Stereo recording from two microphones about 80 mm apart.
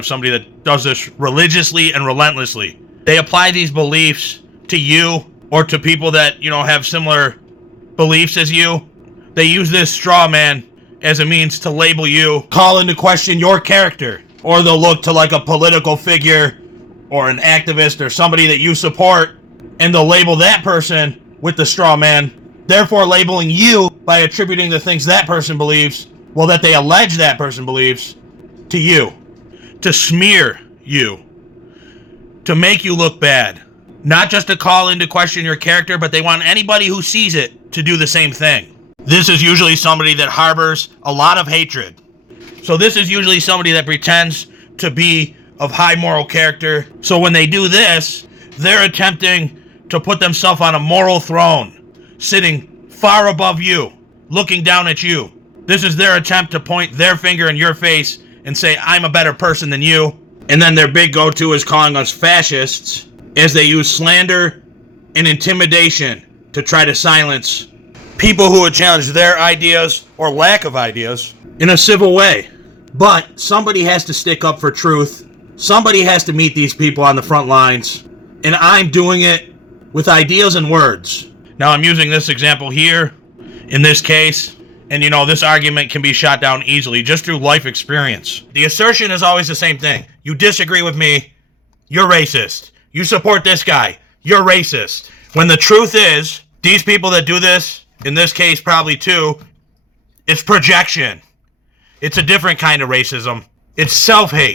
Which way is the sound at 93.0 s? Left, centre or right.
Right.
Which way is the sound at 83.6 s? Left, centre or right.
Right.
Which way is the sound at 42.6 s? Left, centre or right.
Right.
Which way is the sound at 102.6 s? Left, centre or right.
Centre.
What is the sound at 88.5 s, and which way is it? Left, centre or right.
A man's voice, right.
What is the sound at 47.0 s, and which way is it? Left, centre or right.
A man's voice, right.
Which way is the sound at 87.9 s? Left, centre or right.
Centre.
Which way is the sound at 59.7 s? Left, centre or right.
Right.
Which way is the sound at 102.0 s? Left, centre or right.
Centre.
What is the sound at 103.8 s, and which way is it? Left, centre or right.
Speech, right.